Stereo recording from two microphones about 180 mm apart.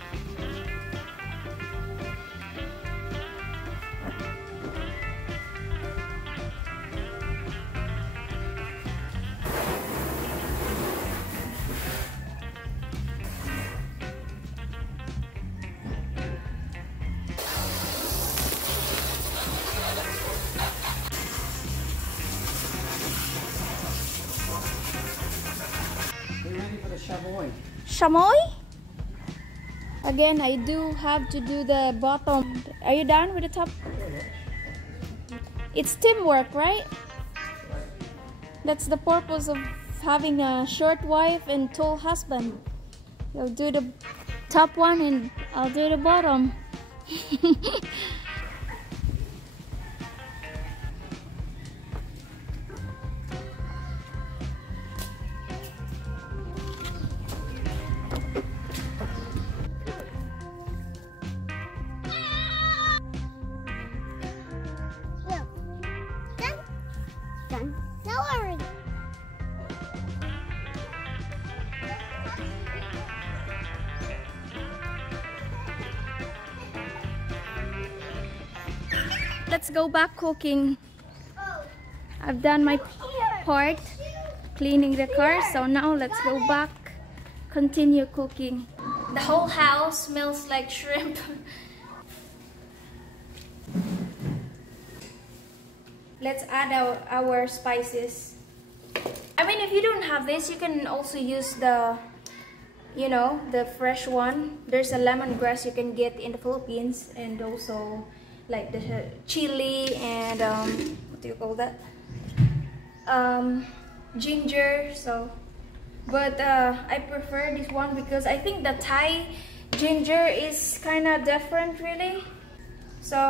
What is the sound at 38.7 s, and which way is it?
A woman's voice, 25° right (ahead or behind).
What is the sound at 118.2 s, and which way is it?
A woman's voice, 5° right (ahead or behind).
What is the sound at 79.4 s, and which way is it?
Speech, centre (ahead or behind).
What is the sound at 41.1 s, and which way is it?
Music, 25° right (ahead or behind).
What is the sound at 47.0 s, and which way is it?
Music, 25° right (ahead or behind).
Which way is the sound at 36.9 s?
Centre (ahead or behind).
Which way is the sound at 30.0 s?
20° right (ahead or behind).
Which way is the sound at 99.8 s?
5° right (ahead or behind).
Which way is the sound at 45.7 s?
35° right (ahead or behind).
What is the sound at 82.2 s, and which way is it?
A woman's voice, 5° right (ahead or behind).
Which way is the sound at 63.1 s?
Centre (ahead or behind).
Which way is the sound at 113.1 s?
5° left (ahead or behind).